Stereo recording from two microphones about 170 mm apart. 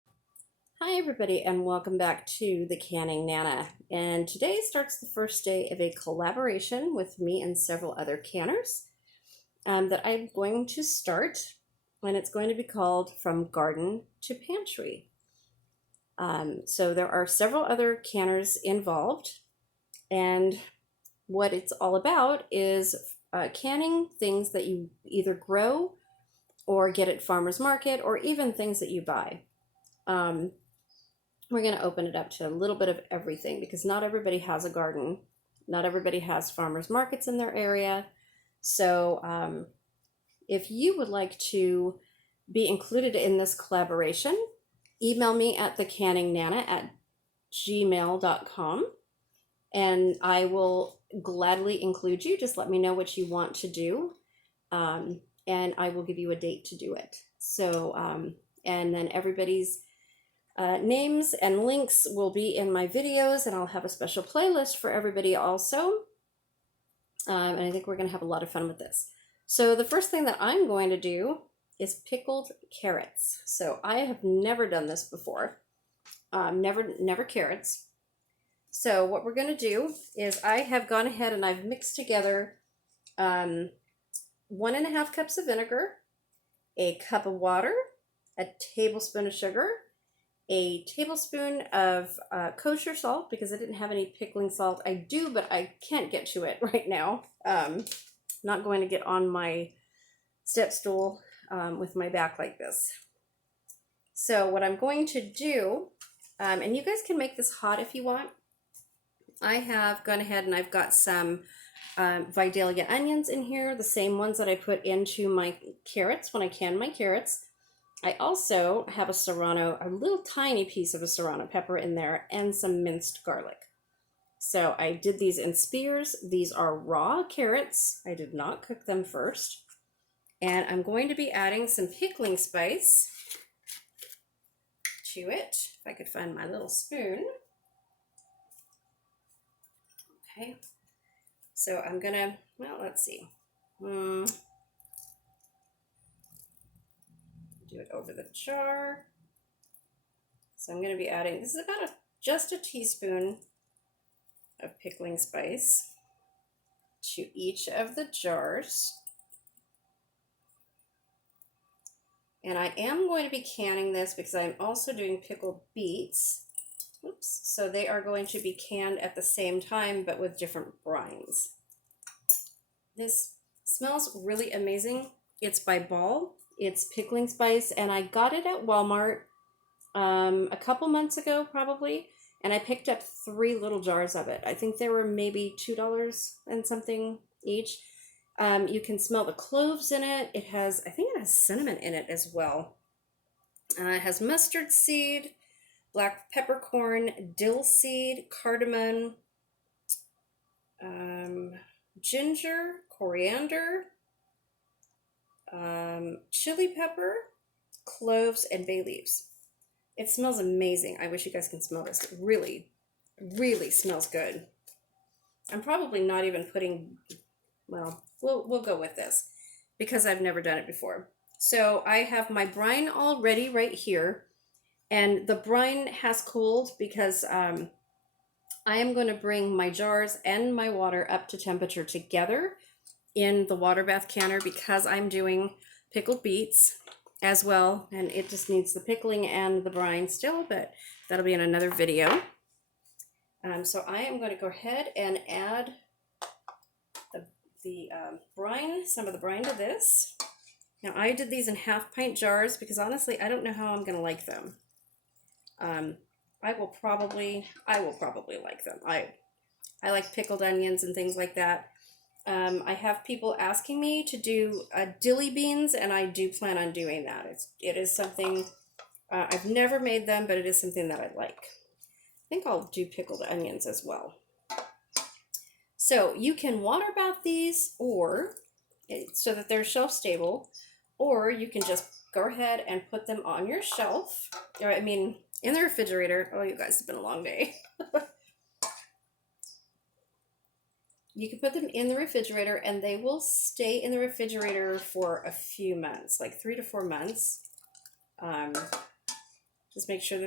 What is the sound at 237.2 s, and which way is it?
Speech, 70° left (ahead or behind).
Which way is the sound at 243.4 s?
60° left (ahead or behind).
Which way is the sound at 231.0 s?
45° left (ahead or behind).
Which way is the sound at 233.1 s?
70° left (ahead or behind).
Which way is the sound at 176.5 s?
40° left (ahead or behind).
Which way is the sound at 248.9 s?
50° left (ahead or behind).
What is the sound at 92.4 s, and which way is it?
Speech, 20° left (ahead or behind).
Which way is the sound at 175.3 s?
80° left.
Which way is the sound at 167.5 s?
40° left (ahead or behind).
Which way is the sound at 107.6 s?
30° left (ahead or behind).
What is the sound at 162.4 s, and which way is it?
A woman's voice, 40° left (ahead or behind).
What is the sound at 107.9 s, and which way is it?
Speech, 50° left (ahead or behind).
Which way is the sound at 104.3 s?
10° left (ahead or behind).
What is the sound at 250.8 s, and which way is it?
Speech, 55° left (ahead or behind).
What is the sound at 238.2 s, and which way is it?
Speech, 40° left (ahead or behind).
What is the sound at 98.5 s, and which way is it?
Speech, 10° left (ahead or behind).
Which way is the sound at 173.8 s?
50° left (ahead or behind).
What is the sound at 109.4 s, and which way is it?
A woman's voice, 65° left (ahead or behind).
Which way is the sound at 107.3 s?
10° left (ahead or behind).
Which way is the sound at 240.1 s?
65° left (ahead or behind).